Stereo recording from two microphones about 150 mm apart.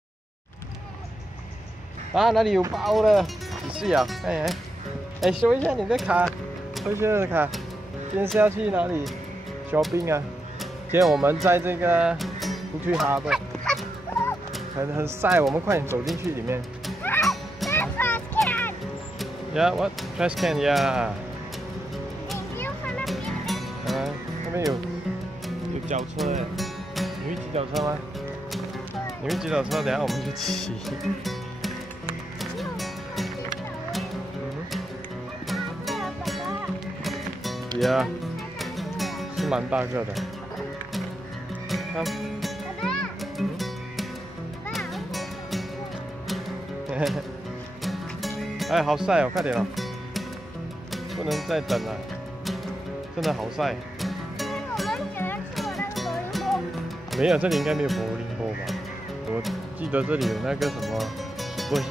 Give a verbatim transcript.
啊，哪里有包了？几岁啊？哎哎，哎，说一下你的卡，说一下你的卡。今天是要去哪里 shopping 啊？今天我们在这个不去哈吧，很很晒，我们快点走进去里面。Trash can. Yeah, what? Trash can, yeah. 啊，那边有有脚车哎，你会骑脚车吗？你会骑脚车？等下我们去骑。 呀，是蛮大个的。看，嗯，哎，好晒哦，快点哦，不能再等了，真的好晒。我们想要去我那个柏林坡。没有，这里应该没有柏林坡吧？我记得这里有那个什么。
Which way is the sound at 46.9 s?
5° right (ahead or behind).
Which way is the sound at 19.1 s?
Centre (ahead or behind).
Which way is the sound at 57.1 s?
Centre (ahead or behind).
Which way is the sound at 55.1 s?
15° left (ahead or behind).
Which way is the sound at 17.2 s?
Centre (ahead or behind).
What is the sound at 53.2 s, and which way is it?
Music, centre (ahead or behind).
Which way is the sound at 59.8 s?
10° right (ahead or behind).